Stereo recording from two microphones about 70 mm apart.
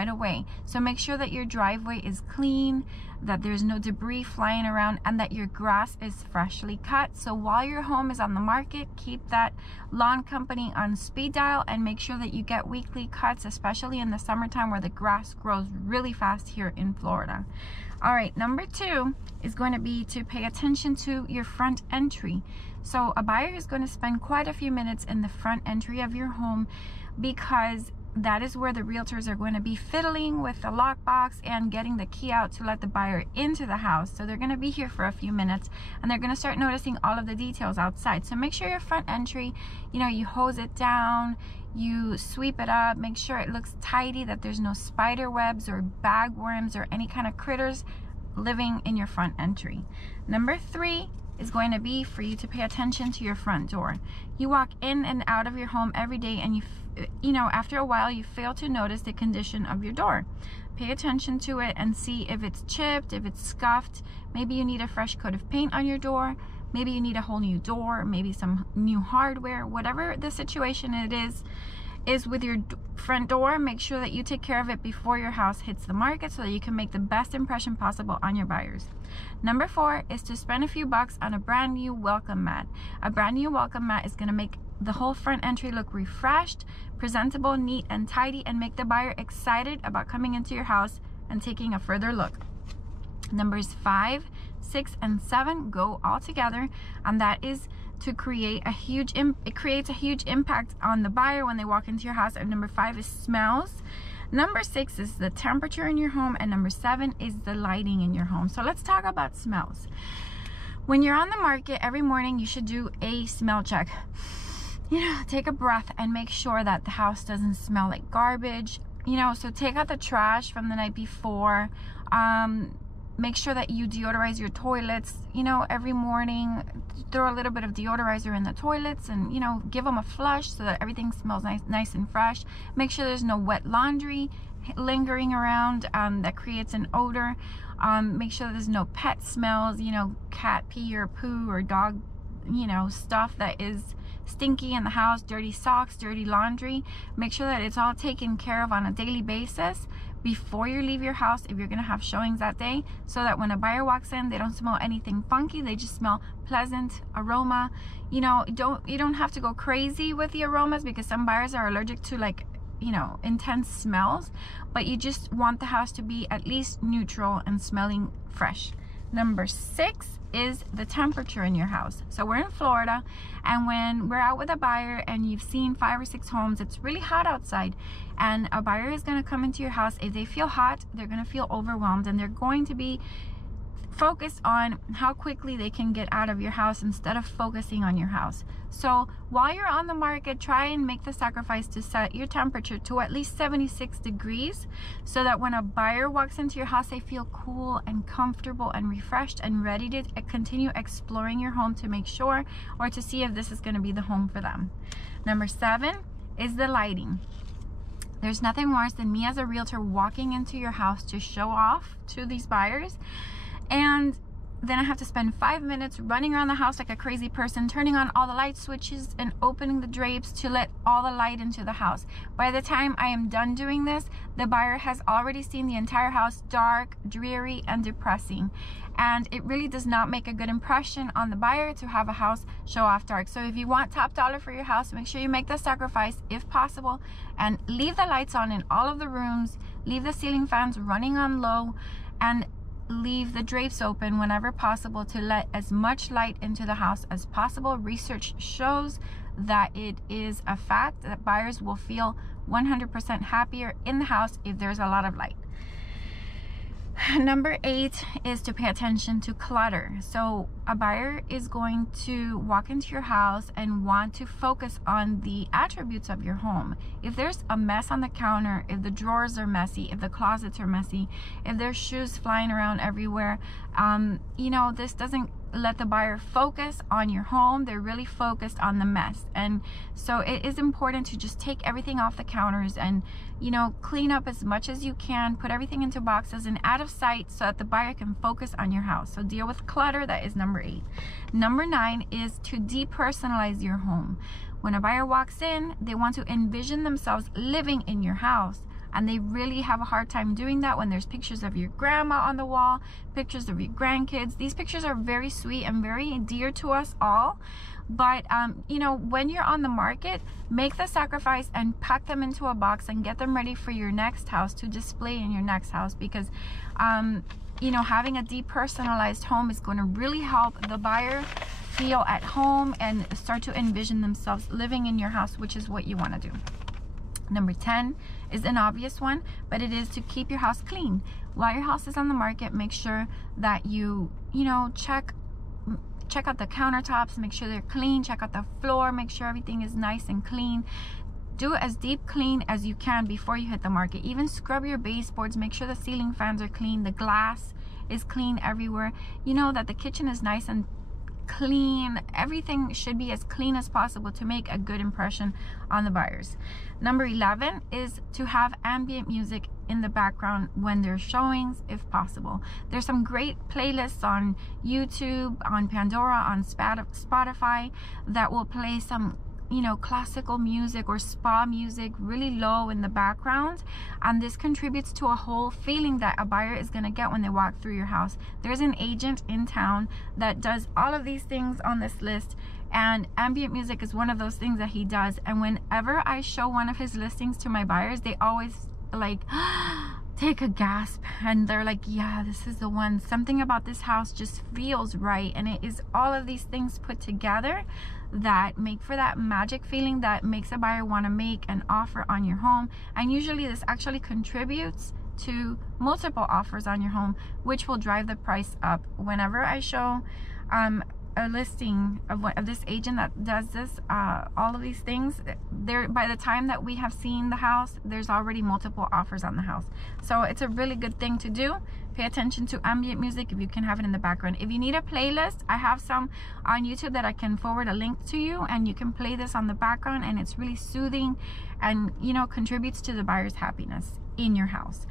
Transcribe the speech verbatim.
right away. So make sure that your driveway is clean, that there's no debris flying around, and that your grass is freshly cut. So while your home is on the market, keep that lawn company on speed dial and make sure that you get weekly cuts, especially in the summertime where the grass grows really fast here in Florida. All right, number two is going to be to pay attention to your front entry. So a buyer is going to spend quite a few minutes in the front entry of your home because that is where the realtors are going to be fiddling with the lockbox and getting the key out to let the buyer into the house. So they're going to be here for a few minutes and they're going to start noticing all of the details outside. So make sure your front entry, you know, you hose it down, you sweep it up, make sure it looks tidy, that there's no spider webs or bagworms or any kind of critters living in your front entry. Number three is going to be for you to pay attention to your front door. You walk in and out of your home every day and you you know after a while you fail to notice the condition of your door. Pay attention to it and see if it's chipped, if it's scuffed. Maybe you need a fresh coat of paint on your door, maybe you need a whole new door, maybe some new hardware. Whatever the situation it is is with your front door, make sure that you take care of it before your house hits the market so that you can make the best impression possible on your buyers. Number four is to spend a few bucks on a brand new welcome mat. A brand new welcome mat is going to make the whole front entry look refreshed, presentable, neat, and tidy, and make the buyer excited about coming into your house and taking a further look. Numbers five, six, and seven go all together, and that is to create a huge im it creates a huge impact on the buyer when they walk into your house. And number five is smells. Number six is the temperature in your home, and number seven is the lighting in your home. So let's talk about smells. When you're on the market, every morning you should do a smell check. You know, take a breath and make sure that the house doesn't smell like garbage. You know, so take out the trash from the night before. Um, make sure that you deodorize your toilets, you know, every morning. Throw a little bit of deodorizer in the toilets and, you know, give them a flush so that everything smells nice, nice and fresh. Make sure there's no wet laundry lingering around um, that creates an odor. Um, make sure there's no pet smells, you know, cat pee or poo or dog, you know, stuff that is stinky in the house, dirty socks, dirty laundry. Make sure that it's all taken care of on a daily basis before you leave your house if you're going to have showings that day, so that when a buyer walks in, they don't smell anything funky, they just smell pleasant aroma. You know, don't you don't have to go crazy with the aromas because some buyers are allergic to, like, you know, intense smells, but you just want the house to be at least neutral and smelling fresh. Number six is the temperature in your house. So we're in Florida, and when we're out with a buyer and you've seen five or six homes, it's really hot outside, and a buyer is going to come into your house. If they feel hot, they're going to feel overwhelmed, and they're going to be focused on how quickly they can get out of your house instead of focusing on your house. So while you're on the market, try and make the sacrifice to set your temperature to at least seventy-six degrees, so that when a buyer walks into your house, they feel cool and comfortable and refreshed and ready to continue exploring your home to make sure or to see if this is going to be the home for them. Number seven is the lighting. There's nothing worse than me as a realtor walking into your house to show off to these buyers, and then I have to spend five minutes running around the house like a crazy person, turning on all the light switches and opening the drapes to let all the light into the house. By the time I am done doing this, the buyer has already seen the entire house dark, dreary, and depressing. and it really does not make a good impression on the buyer to have a house show off dark. So if you want top dollar for your house, make sure you make the sacrifice if possible and leave the lights on in all of the rooms, leave the ceiling fans running on low, and leave the drapes open whenever possible to let as much light into the house as possible. Research shows that it is a fact that buyers will feel one hundred percent happier in the house if there's a lot of light. Number eight is to pay attention to clutter. So a buyer is going to walk into your house and want to focus on the attributes of your home. If there's a mess on the counter, if the drawers are messy, if the closets are messy, if there's shoes flying around everywhere, um, you know, this doesn't let the buyer focus on your home. They're really focused on the mess. And so it is important to just take everything off the counters and, you know, clean up as much as you can, put everything into boxes and out of sight so that the buyer can focus on your house. So deal with clutter. That is number eight. Number nine is to depersonalize your home. When a buyer walks in, they want to envision themselves living in your house. And they really have a hard time doing that when there's pictures of your grandma on the wall, pictures of your grandkids. These pictures are very sweet and very dear to us all. But, um, you know, when you're on the market, make the sacrifice and pack them into a box and get them ready for your next house to display in your next house. Because, um, you know, having a depersonalized home is going to really help the buyer feel at home and start to envision themselves living in your house, which is what you want to do. Number ten is an obvious one, but it is to keep your house clean. While your house is on the market, make sure that you, you know, check check out the countertops, make sure they're clean, check out the floor, make sure everything is nice and clean. Do as deep clean as you can before you hit the market. Even scrub your baseboards, make sure the ceiling fans are clean, the glass is clean everywhere. You know that the kitchen is nice and clean. Everything should be as clean as possible to make a good impression on the buyers. Number eleven is to have ambient music in the background when there's showings, if possible. There's some great playlists on YouTube, on Pandora, on Spotify that will play some, you know, classical music or spa music really low in the background, and this contributes to a whole feeling that a buyer is going to get when they walk through your house. There's an agent in town that does all of these things on this list, and ambient music is one of those things that he does. And whenever I show one of his listings to my buyers, they always like take a gasp and they're like, yeah, this is the one. Something about this house just feels right. And it is all of these things put together that make for that magic feeling that makes a buyer want to make an offer on your home. And usually this actually contributes to multiple offers on your home, which will drive the price up. Whenever I show um a listing of, what, of this agent that does this, uh, all of these things, there, by the time that we have seen the house, there's already multiple offers on the house. So it's a really good thing to do. Pay attention to ambient music if you can have it in the background. If you need a playlist, I have some on YouTube that I can forward a link to you, and you can play this on the background, and it's really soothing and, you know, contributes to the buyer's happiness in your house.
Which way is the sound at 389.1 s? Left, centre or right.
Centre.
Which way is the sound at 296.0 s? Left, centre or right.
Centre.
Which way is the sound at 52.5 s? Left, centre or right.
Right.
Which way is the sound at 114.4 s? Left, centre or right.
Centre.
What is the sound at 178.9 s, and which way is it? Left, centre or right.
A woman's voice, centre.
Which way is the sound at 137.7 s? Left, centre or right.
Right.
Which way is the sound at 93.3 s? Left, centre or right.
Centre.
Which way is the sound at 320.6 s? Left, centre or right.
Centre.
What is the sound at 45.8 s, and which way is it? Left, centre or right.
A woman's voice, right.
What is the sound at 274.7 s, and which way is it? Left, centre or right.
A woman's voice, centre.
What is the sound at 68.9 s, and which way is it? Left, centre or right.
Speech, centre.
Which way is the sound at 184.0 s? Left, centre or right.
Centre.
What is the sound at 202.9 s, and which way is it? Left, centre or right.
A woman's voice, centre.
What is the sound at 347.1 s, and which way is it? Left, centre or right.
A woman's voice, right.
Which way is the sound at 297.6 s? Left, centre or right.
Centre.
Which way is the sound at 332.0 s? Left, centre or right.
Right.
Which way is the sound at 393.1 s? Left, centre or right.
Right.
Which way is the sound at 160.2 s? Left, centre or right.
Centre.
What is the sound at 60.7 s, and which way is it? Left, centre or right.
Speech, centre.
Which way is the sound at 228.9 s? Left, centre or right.
Centre.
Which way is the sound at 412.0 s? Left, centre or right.
Right.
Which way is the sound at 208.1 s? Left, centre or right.
Centre.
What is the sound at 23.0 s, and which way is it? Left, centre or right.
A woman's voice, right.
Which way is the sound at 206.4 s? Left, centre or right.
Centre.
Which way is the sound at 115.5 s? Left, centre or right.
Right.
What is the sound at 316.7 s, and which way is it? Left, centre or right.
A woman's voice, right.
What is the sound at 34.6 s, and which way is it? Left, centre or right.
A woman's voice, centre.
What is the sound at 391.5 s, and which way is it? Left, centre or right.
Speech, right.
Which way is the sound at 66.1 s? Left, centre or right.
Right.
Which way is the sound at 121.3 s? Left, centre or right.
Right.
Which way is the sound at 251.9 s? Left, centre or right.
Centre.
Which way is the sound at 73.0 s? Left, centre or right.
Right.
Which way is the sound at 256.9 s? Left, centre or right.
Centre.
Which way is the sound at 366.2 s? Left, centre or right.
Right.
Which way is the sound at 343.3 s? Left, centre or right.
Centre.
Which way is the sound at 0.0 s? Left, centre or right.
Centre.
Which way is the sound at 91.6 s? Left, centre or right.
Centre.